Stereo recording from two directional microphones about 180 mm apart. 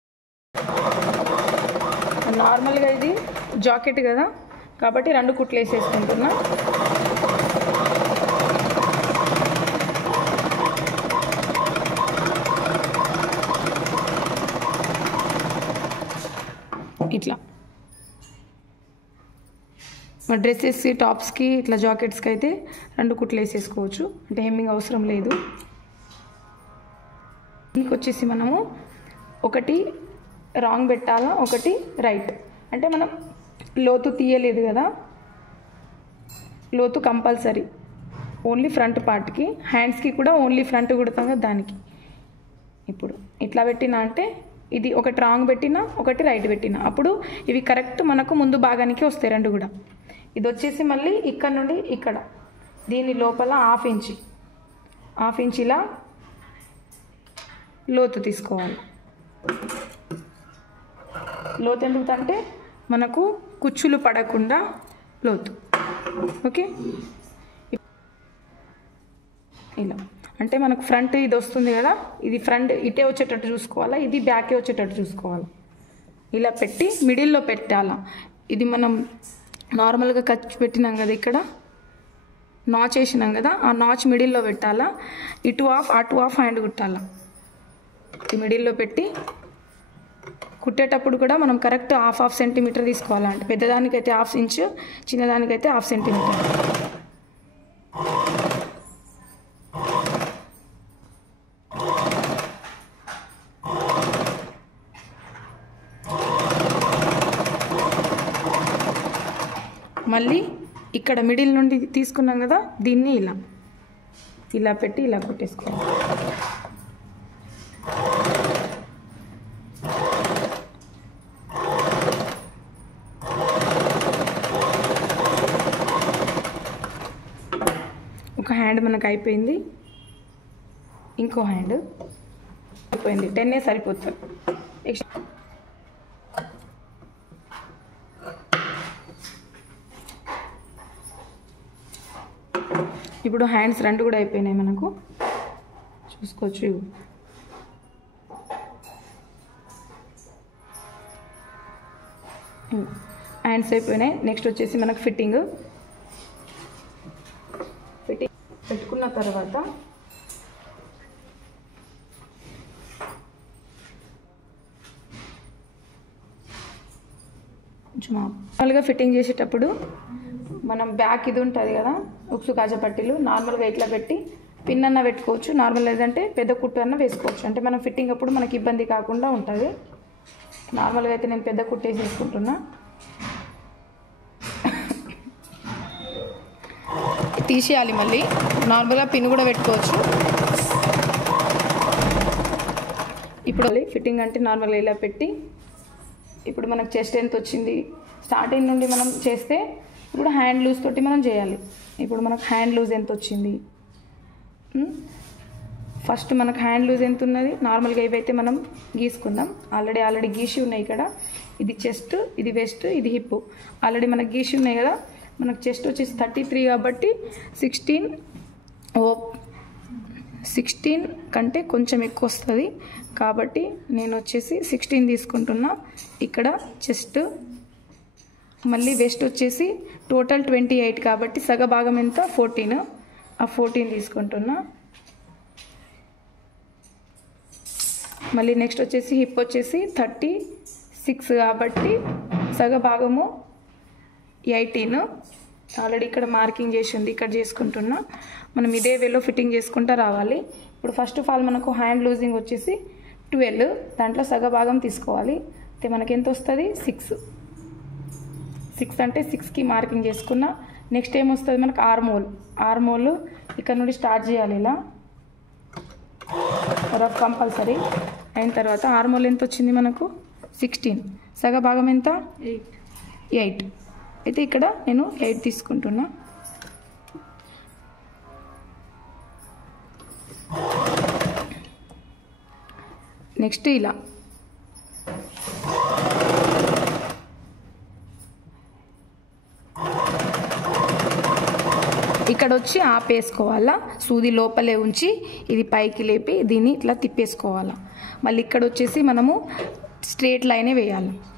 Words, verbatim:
నార్మల్గా ఇది జాకెట్ కదా కాబట్టి రెండు కుట్లు వేసేసుకుంటున్నా. ఇట్లా మా డ్రెస్సెస్కి టాప్స్కి ఇట్లా జాకెట్స్కి అయితే రెండు కుట్లు వేసేసుకోవచ్చు, అంటే హెమ్మింగ్ అవసరం లేదు. దీనికి వచ్చేసి మనము ఒకటి రాంగ్ పెట్టాలా, ఒకటి రైట్. అంటే మనం లోతు తీయలేదు కదా, లోతు కంపల్సరీ ఓన్లీ ఫ్రంట్ పార్ట్కి. హ్యాండ్స్కి కూడా ఓన్లీ ఫ్రంట్ కుడతాం కదా దానికి. ఇప్పుడు ఇట్లా పెట్టినా అంటే ఇది ఒకటి రాంగ్ పెట్టినా ఒకటి రైట్ పెట్టినా అప్పుడు ఇవి కరెక్ట్ మనకు ముందు భాగానికి వస్తాయి రెండు కూడా. ఇది వచ్చేసి మళ్ళీ ఇక్కడ నుండి ఇక్కడ దీని లోపల హాఫ్ ఇంచ్ హాఫ్ ఇంచ్ ఇలా లోతు తీసుకోవాలి. లోతు ఎందుకంటే మనకు కుచ్చులు పడకుండా లోతు. ఓకే, ఇలా అంటే మనకు ఫ్రంట్ ఇది వస్తుంది కదా, ఇది ఫ్రంట్ ఇటే వచ్చేటట్టు చూసుకోవాలా, ఇది బ్యాకే వచ్చేటట్టు చూసుకోవాలి. ఇలా పెట్టి మిడిల్లో పెట్టాలా. ఇది మనం నార్మల్గా ఖర్చు పెట్టినాం కదా, ఇక్కడ నాచ్ వేసినాం కదా, ఆ నాచ్ మిడిల్లో పెట్టాలా. ఇటు హాఫ్ అటు హాఫ్ హ్యాండ్ కుట్టాలా. ఈ మిడిల్లో పెట్టి కుట్టేటప్పుడు కూడా మనం కరెక్ట్ హాఫ్ హాఫ్ సెంటీమీటర్ తీసుకోవాలంటే పెద్దదానికైతే హాఫ్ ఇంచ్, చిన్నదానికైతే హాఫ్ సెంటీమీటర్. మళ్ళీ ఇక్కడ మిడిల్ నుండి తీసుకున్నాం కదా, దీన్ని ఇలా ఇలా పెట్టి ఇలా కుట్టేసుకోవాలి. ఒక హ్యాండ్ మనకు అయిపోయింది, ఇంకో హ్యాండ్ అయిపోయింది. టెన్నే సరిపోతుంది. ఇప్పుడు హ్యాండ్స్ రెండు కూడా అయిపోయినాయి మనకు, చూసుకోవచ్చు. హ్యాండ్స్ అయిపోయినాయి. నెక్స్ట్ వచ్చేసి మనకు ఫిట్టింగ్. ఫిట్టింగ్ పెట్టుకున్న తర్వాత కొంచెం నార్మల్గా ఫిట్టింగ్ చేసేటప్పుడు మనం బ్యాక్ ఇది ఉంటుంది కదా ఉక్సు కాజపట్టీలు నార్మల్గా ఇట్లా పెట్టి పిన్ అన్న పెట్టుకోవచ్చు, నార్మల్ లేదంటే పెద్ద కుట్టు అన్న వేసుకోవచ్చు. అంటే మనం ఫిట్టింగ్ అప్పుడు మనకి ఇబ్బంది కాకుండా ఉంటుంది. నార్మల్గా అయితే నేను పెద్ద కుట్టు వేసి వేసుకుంటున్నా. తీసేయాలి మళ్ళీ, నార్మల్గా పిన్ కూడా పెట్టుకోవచ్చు. ఇప్పుడు ఫిట్టింగ్ అంటే నార్మల్గా ఇలా పెట్టి ఇప్పుడు మనకు చెస్ట్ ఎంత వచ్చింది స్టార్టింగ్ నుండి మనం చేస్తే ఇప్పుడు హ్యాండ్ లూజ్ తోటి మనం చేయాలి. ఇప్పుడు మనకు హ్యాండ్ లూజ్ ఎంత వచ్చింది, ఫస్ట్ మనకు హ్యాండ్ లూజ్ ఎంత ఉన్నది నార్మల్గా ఇవైతే మనం గీసుకుందాం. ఆల్రెడీ ఆల్రెడీ గీసి ఉన్నాయి ఇక్కడ. ఇది చెస్ట్, ఇది వెస్ట్, ఇది హిప్ ఆల్రెడీ మనకు గీసి ఉన్నాయి కదా. మనకు చెస్ట్ వచ్చేసి థర్టీ త్రీ కాబట్టి సిక్స్టీన్ ఓ సిక్స్టీన్ కంటే కొంచెం ఎక్కువ వస్తుంది కాబట్టి నేను వచ్చేసి సిక్స్టీన్ తీసుకుంటున్నా. ఇక్కడ చెస్ట్ మళ్ళీ వెస్ట్ వచ్చేసి టోటల్ ట్వంటీ ఎయిట్ కాబట్టి సగ భాగం ఎంత ఫోర్టీన్, ఆ ఫోర్టీన్ తీసుకుంటున్నా. మళ్ళీ నెక్స్ట్ వచ్చేసి హిప్ వచ్చేసి థర్టీ సిక్స్ కాబట్టి సగ భాగము ఎయిటీన్. ఆల్రెడీ ఇక్కడ మార్కింగ్ చేసి ఉంది, ఇక్కడ చేసుకుంటున్నా. మనం ఇదే వేలో ఫిట్టింగ్ చేసుకుంటూ రావాలి. ఇప్పుడు ఫస్ట్ ఆఫ్ ఆల్ మనకు హ్యాండ్ లూజింగ్ వచ్చేసి ట్వెల్వ్, దాంట్లో సగ భాగం తీసుకోవాలి. అయితే మనకి ఎంత వస్తుంది సిక్స్. సిక్స్ అంటే సిక్స్కి మార్కింగ్ చేసుకున్నా. నెక్స్ట్ ఏం వస్తుంది మనకు ఆర్మోల్. ఆర్మోల్ ఇక్కడ నుండి స్టార్ట్ చేయాలి ఇలా రఫ్ కంపల్సరీ. అయిన తర్వాత ఆర్మోల్ ఎంత వచ్చింది మనకు సిక్స్టీన్, సగ భాగం ఎంత ఎయిట్ ఎయిట్ అయితే ఇక్కడ నేను ఎయిట్ తీసుకుంటున్నా. నెక్స్ట్ ఇలా ఇక్కడ వచ్చి ఆపేసుకోవాలా, సూది లోపలే ఉంచి ఇది పైకి లేపి దీన్ని ఇట్లా తిప్పేసుకోవాలా. మళ్ళీ ఇక్కడ వచ్చేసి మనము స్ట్రేట్ లైనే వేయాలి.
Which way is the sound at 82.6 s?
65° left (ahead or behind).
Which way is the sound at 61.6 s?
50° left (ahead or behind).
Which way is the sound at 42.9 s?
60° left (ahead or behind).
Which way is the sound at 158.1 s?
55° left (ahead or behind).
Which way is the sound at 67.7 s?
65° left (ahead or behind).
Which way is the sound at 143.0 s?
65° left (ahead or behind).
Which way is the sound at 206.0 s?
55° left (ahead or behind).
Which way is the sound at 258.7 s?
55° left (ahead or behind).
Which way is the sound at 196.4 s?
50° left (ahead or behind).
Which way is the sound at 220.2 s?
55° left (ahead or behind).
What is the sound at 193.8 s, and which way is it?
A woman's voice, 70° left (ahead or behind).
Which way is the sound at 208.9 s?
60° left (ahead or behind).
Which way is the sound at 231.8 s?
60° left (ahead or behind).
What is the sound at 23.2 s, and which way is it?
A woman's voice, 70° left (ahead or behind).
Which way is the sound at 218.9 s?
55° left (ahead or behind).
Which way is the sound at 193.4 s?
50° left (ahead or behind).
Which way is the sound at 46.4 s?
65° left (ahead or behind).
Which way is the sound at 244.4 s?
65° left (ahead or behind).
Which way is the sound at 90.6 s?
65° left (ahead or behind).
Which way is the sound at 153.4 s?
65° left (ahead or behind).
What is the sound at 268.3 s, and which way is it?
A woman's voice, 60° left (ahead or behind).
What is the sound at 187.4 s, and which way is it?
Speech, 50° left (ahead or behind).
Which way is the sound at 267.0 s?
35° left (ahead or behind).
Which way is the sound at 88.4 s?
65° left (ahead or behind).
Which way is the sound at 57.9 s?
70° left (ahead or behind).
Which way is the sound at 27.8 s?
65° left (ahead or behind).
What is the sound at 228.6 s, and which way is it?
A woman's voice, 50° left (ahead or behind).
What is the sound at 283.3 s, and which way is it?
A woman's voice, 55° left (ahead or behind).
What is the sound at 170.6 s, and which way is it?
A woman's voice, 60° left (ahead or behind).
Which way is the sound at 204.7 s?
50° left (ahead or behind).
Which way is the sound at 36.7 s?
60° left (ahead or behind).